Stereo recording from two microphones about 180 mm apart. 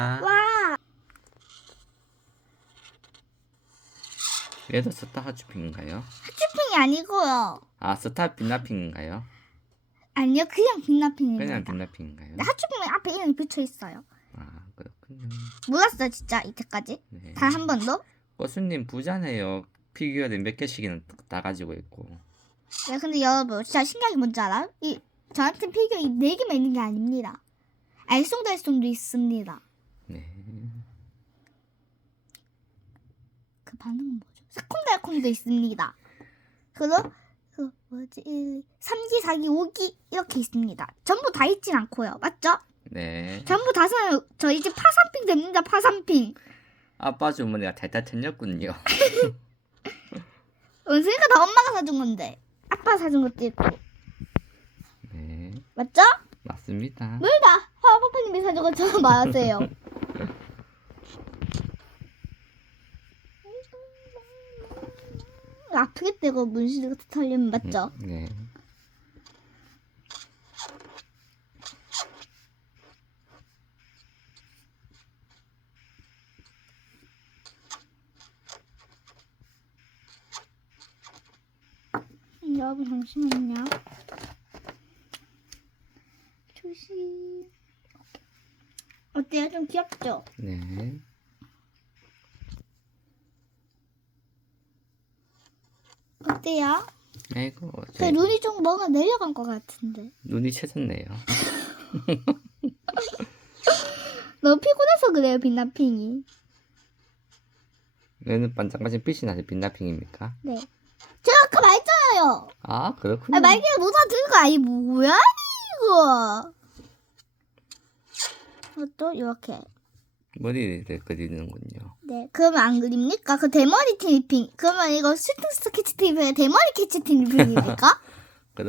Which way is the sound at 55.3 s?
10° right (ahead or behind).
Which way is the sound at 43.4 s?
10° right (ahead or behind).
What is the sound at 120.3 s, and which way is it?
Speech, 10° right (ahead or behind).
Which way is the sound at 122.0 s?
20° right (ahead or behind).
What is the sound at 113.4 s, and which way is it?
Speech, 30° right (ahead or behind).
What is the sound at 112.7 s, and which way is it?
Speech, 10° right (ahead or behind).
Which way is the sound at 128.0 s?
10° right (ahead or behind).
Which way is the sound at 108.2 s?
15° right (ahead or behind).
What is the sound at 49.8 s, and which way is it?
Cough, 10° right (ahead or behind).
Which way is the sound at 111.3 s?
25° right (ahead or behind).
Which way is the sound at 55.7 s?
25° right (ahead or behind).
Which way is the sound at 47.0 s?
15° left (ahead or behind).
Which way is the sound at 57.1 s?
30° right (ahead or behind).